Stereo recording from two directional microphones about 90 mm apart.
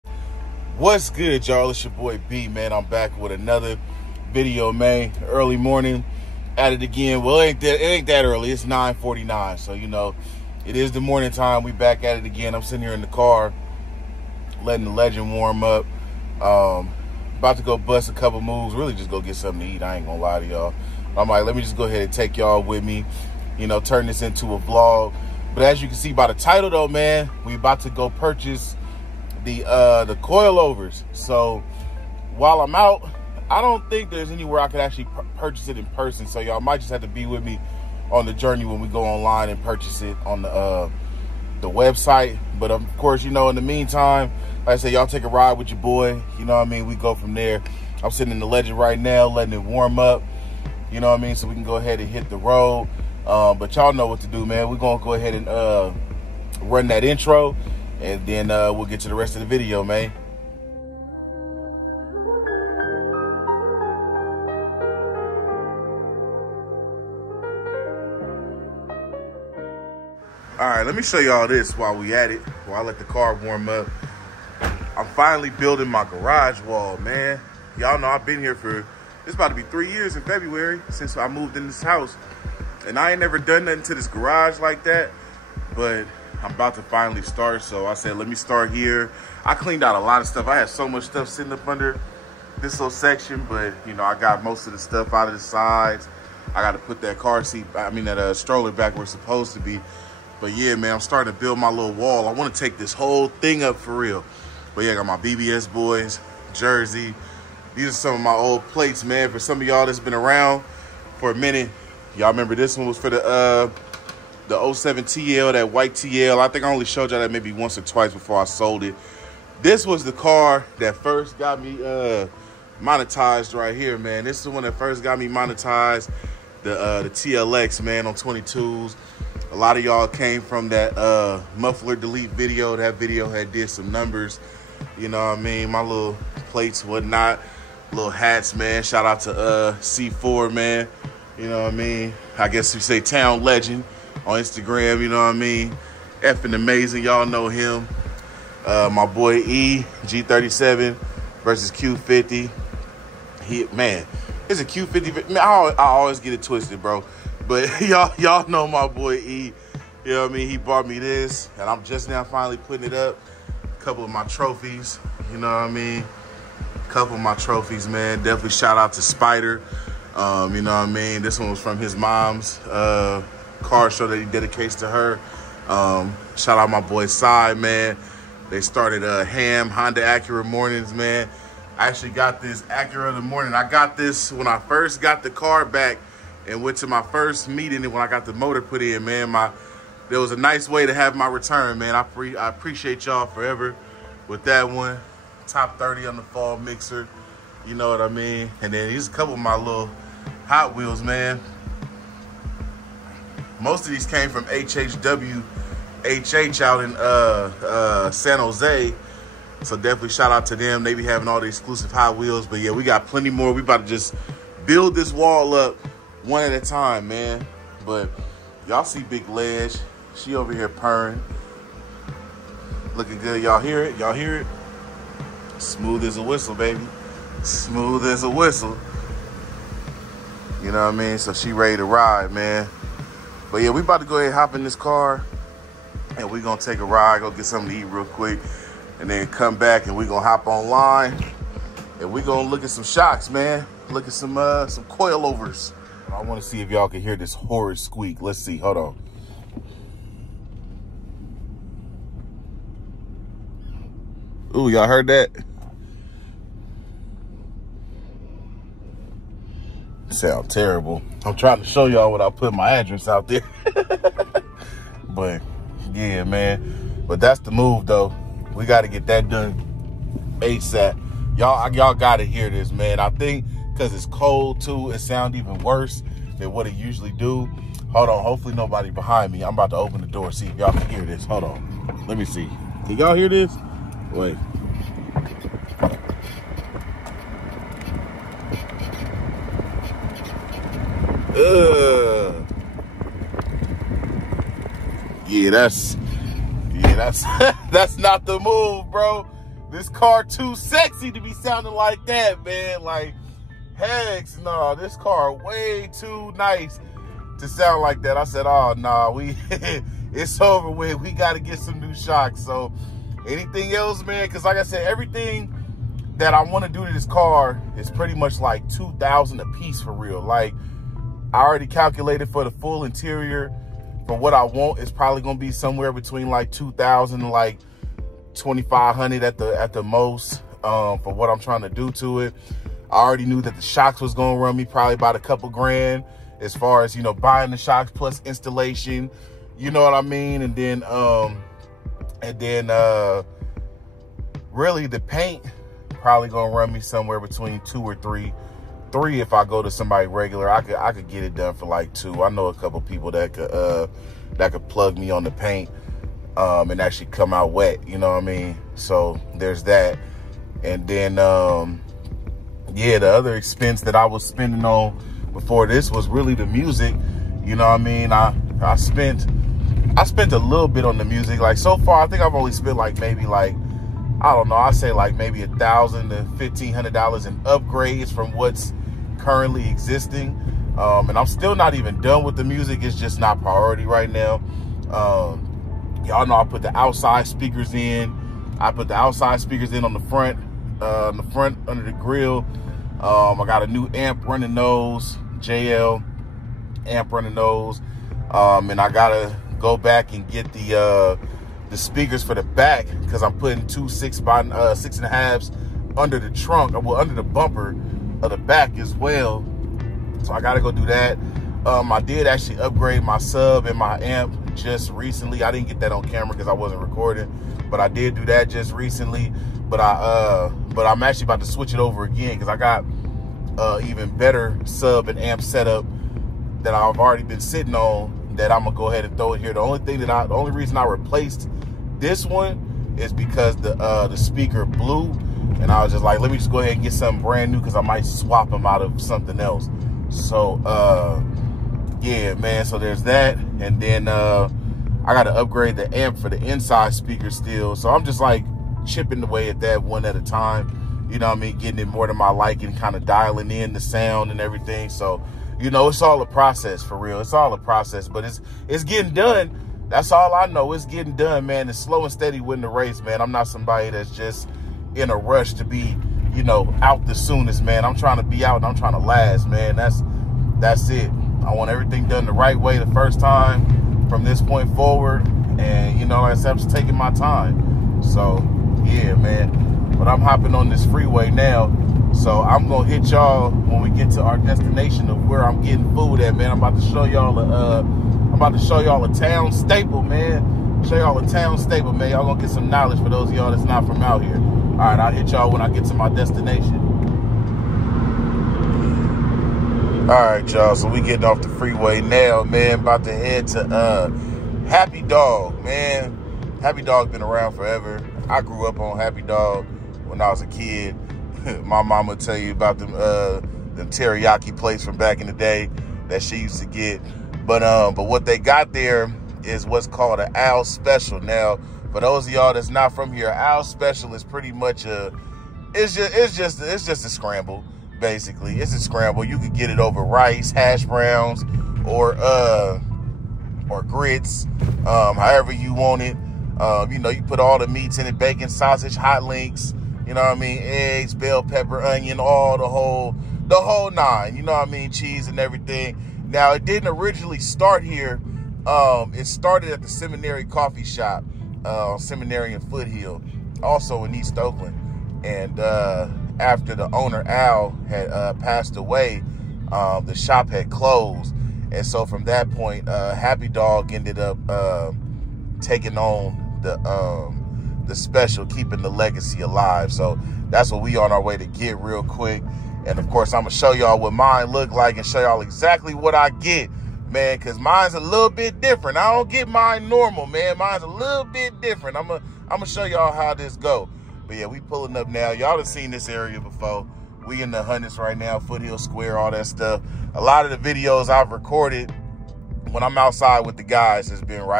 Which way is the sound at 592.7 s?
15° right (ahead or behind).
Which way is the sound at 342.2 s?
5° left (ahead or behind).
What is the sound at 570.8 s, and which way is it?
Speech, 25° right (ahead or behind).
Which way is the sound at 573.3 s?
25° right (ahead or behind).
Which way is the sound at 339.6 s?
10° right (ahead or behind).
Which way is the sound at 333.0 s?
Centre (ahead or behind).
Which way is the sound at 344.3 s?
10° left (ahead or behind).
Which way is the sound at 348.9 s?
5° left (ahead or behind).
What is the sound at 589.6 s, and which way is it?
Speech, 20° right (ahead or behind).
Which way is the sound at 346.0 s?
20° left (ahead or behind).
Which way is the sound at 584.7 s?
30° right (ahead or behind).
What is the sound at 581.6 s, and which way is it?
Speech, 20° right (ahead or behind).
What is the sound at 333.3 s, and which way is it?
Speech, 10° left (ahead or behind).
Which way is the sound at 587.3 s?
35° right (ahead or behind).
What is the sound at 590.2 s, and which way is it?
A man's voice, 5° right (ahead or behind).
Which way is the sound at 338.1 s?
5° left (ahead or behind).